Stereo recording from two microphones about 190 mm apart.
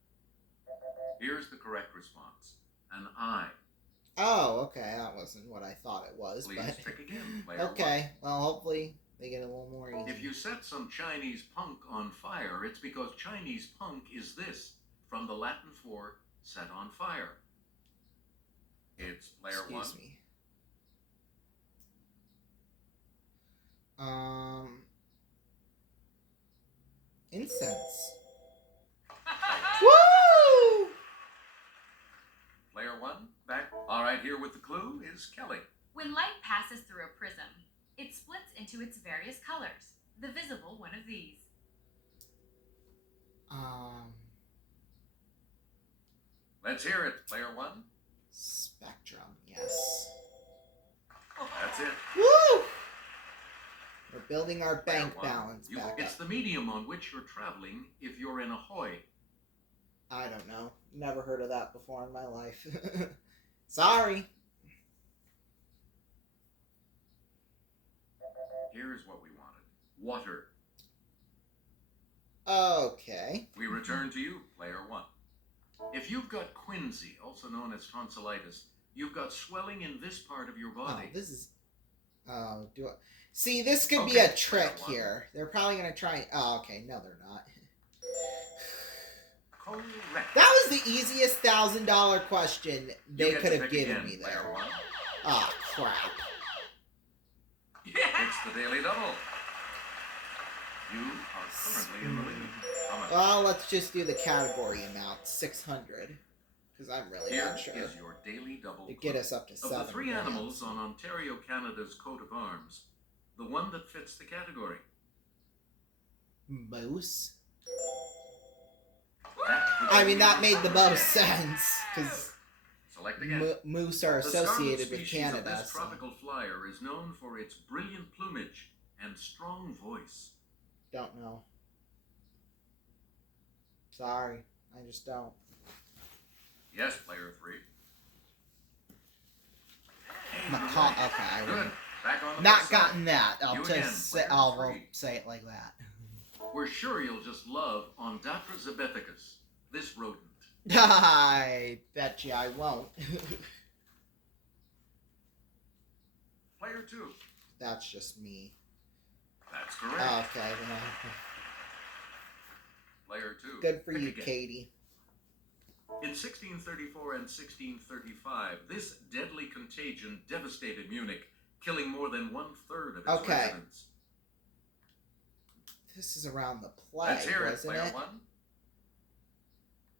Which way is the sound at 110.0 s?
5° left (ahead or behind).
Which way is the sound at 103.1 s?
45° right (ahead or behind).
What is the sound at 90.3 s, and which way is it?
A woman's voice, 40° right (ahead or behind).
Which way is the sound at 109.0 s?
45° right (ahead or behind).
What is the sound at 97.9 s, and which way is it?
Speech, 5° left (ahead or behind).